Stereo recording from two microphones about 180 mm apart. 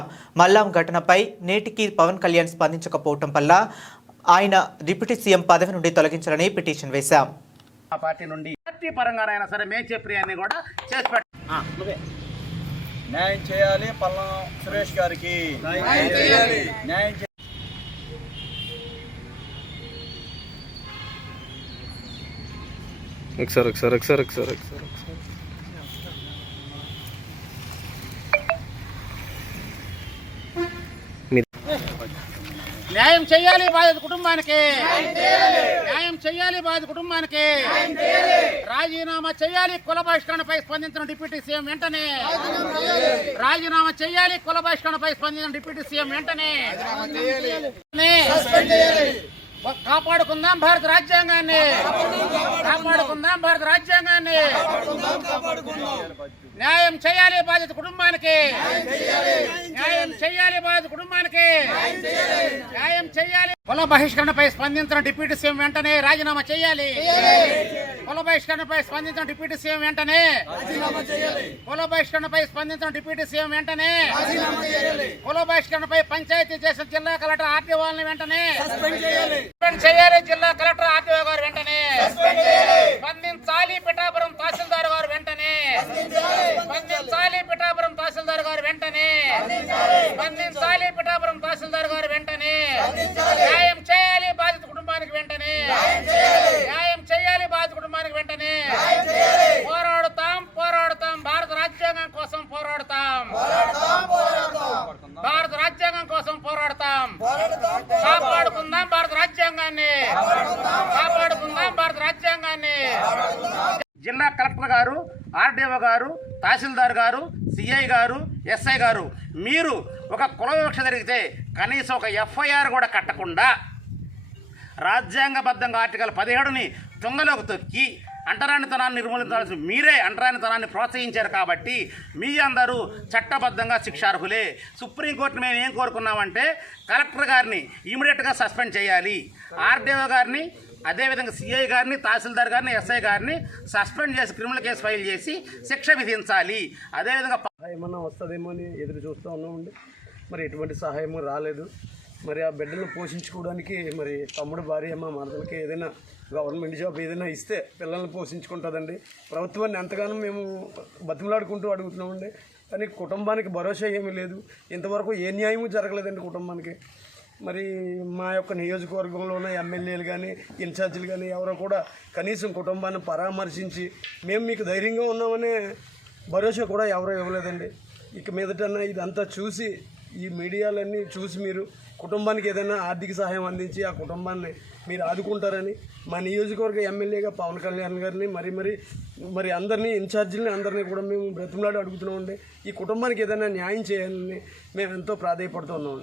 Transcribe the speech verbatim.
మల్లాం ఘటనపై నేటికి పవన్ కళ్యాణ్ స్పందించకపోవడం వల్ల ఆయన డిప్యూటీ సీఎం పదవి నుండి తొలగించాలని పిటిషన్ వేశాం. ఆ పార్టీ నుండి పార్టీ పరంగానైనా సరే మేచేప్రియాన్ని కూడా చేసి పెట్ట న్యాయం చేయాలి. పల్లం సురేష్ గారికి న్యాయం చేయాలి. న్యాయం ఒకసారి ఒకసారి ఒకసారి ఒకసారి ఒకసారి న్యాయం చేయాలి బాధిత కుటుంబానికి, న్యాయం చేయాలి బాధిత కుటుంబానికి. రాజీనామా చేయాలి. కుల బహిష్కరణపై స్పందించిన డిప్యూటీ సీఎం వెంటనే రాజీనామా చేయాలి. కుల బహిష్కరణపై స్పందించిన డిప్యూటీ సీఎం వెంటనే కాపాడుకుందాం భారత రాజ్యాంగాన్ని, కాపాడుకుందాం భారత రాజ్యాంగాన్ని. న్యాయం చేయాలి బాధిత కుటుంబానికి, న్యాయం చేయాలి బాధిత కుటుంబానికి, న్యాయం చేయాలి. కుల బహిష్కరణపై స్పందించిన డిప్యూటీ సీఎం వెంటనే రాజీనామా చేయాలి. కుల బహిష్కరణపై స్పందించిన డిప్యూటీ సీఎం వెంటనే కుల బహిష్కరణపై స్పందించిన డిప్యూటీ సీఎం వెంటనే కుల బహిష్కరణపై పంచాయతీ చేసిన జిల్లా కలెక్టర్ ఆర్టీఓ వాళ్ళని వెంటనే సస్పెండ్ చేయాలి. జిల్లా కలెక్టర్ ఆర్టీఓ గారు వెంటనే స్పందించాలి. పిఠాపురం తహసీల్దార్ గారు వెంటనే స్పందించాలి. పిఠాపురం తహసీల్దార్ గారు వెంటనే స్పందించాలి. పిఠాపురం తహసీల్దార్ గారు వెంటనే న్యాయం చేయాలి బాధిత కుటుంబానికి వెంటనే న్యాయం చేయాలి బాధిత కుటుంబానికి వెంటనే. పోరాడుతాం పోరాడుతాం భారత రాజ్యాంగం కోసం పోరాడుతాం, భారత రాజ్యాంగం కోసం పోరాడుతాం. కాపాడుకుందాం భారత రాజ్యాంగాన్ని, కాపాడుకుందాం భారత రాజ్యాంగాన్ని. జిల్లా కలెక్టర్ గారు, ఆర్డీఓ గారు, తహసీల్దార్ గారు, సిఐ గారు, ఎస్ఐ గారు, మీరు ఒక కుల వివక్ష జరిగితే కనీసం ఒక ఎఫ్ఐఆర్ కూడా కట్టకుండా రాజ్యాంగబద్ధంగా ఆర్టికల్ పదిహేడుని తుంగలోకి తొక్కి అంటరానితనాన్ని నిర్మూలించాల్సి మీరే అంటరానితనాన్ని ప్రోత్సహించారు కాబట్టి మీ అందరూ చట్టబద్ధంగా శిక్షార్హులే. సుప్రీంకోర్టుని మేము ఏం కోరుకున్నామంటే కలెక్టర్ గారిని ఇమీడియట్గా సస్పెండ్ చేయాలి, ఆర్డీఓ గారిని అదేవిధంగా సిఐ గారిని, తహసీల్దార్ గారిని, ఎస్ఐ గారిని సస్పెండ్ చేసి క్రిమినల్ కేసు ఫైల్ చేసి శిక్ష విధించాలి. అదేవిధంగా ఏమన్నా వస్తుందేమో అని ఎదురు చూస్తూ ఉన్నామండి. మరి ఎటువంటి సహాయము రాలేదు. మరి ఆ బిడ్డలను పోషించుకోవడానికి మరి తమ్ముడు భార్య మా మరదలకి ఏదైనా గవర్నమెంట్ జాబ్ ఏదైనా ఇస్తే పిల్లల్ని పోషించుకుంటుందండి. ప్రభుత్వాన్ని ఎంతగానో మేము బతిమలాడుకుంటూ అడుగుతున్నామండి. కానీ కుటుంబానికి భరోసా ఏమీ లేదు. ఇంతవరకు ఏ న్యాయము జరగలేదండి కుటుంబానికి. మరి మా యొక్క నియోజకవర్గంలో ఉన్న ఎమ్మెల్యేలు కానీ ఇన్ఛార్జీలు కానీ ఎవరో కూడా కనీసం కుటుంబాన్ని పరామర్శించి మేము మీకు ధైర్యంగా ఉన్నామనే భరోసా కూడా ఎవరో ఇవ్వలేదండి. ఇక మీదటన్నా ఇదంతా చూసి ఈ మీడియాలన్నీ చూసి మీరు కుటుంబానికి ఏదైనా ఆర్థిక సహాయం అందించి ఆ కుటుంబాన్ని మీరు ఆదుకుంటారని మా నియోజకవర్గ ఎమ్మెల్యేగా పవన్ కళ్యాణ్ గారిని మరి మరి మరి అందరినీ ఇన్ఛార్జీలని అందరినీ కూడా మేము బ్రతిమలాడి అడుగుతున్నామండి. ఈ కుటుంబానికి ఏదైనా న్యాయం చేయాలని మేము ఎంతో ప్రాధాయపడుతున్నాం.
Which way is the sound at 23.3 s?
5° left (ahead or behind).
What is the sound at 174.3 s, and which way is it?
A man's voice, 15° right (ahead or behind).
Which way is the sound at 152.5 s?
5° right (ahead or behind).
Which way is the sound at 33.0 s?
Centre (ahead or behind).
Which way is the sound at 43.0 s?
10° right (ahead or behind).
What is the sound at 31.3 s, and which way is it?
Speech, 5° left (ahead or behind).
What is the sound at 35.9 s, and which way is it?
A man's voice, centre (ahead or behind).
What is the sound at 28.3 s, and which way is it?
Wind chime, 60° right (ahead or behind).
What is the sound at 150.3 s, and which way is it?
A man's voice, 5° right (ahead or behind).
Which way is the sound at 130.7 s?
Centre (ahead or behind).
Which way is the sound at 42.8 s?
25° right (ahead or behind).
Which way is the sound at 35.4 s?
15° right (ahead or behind).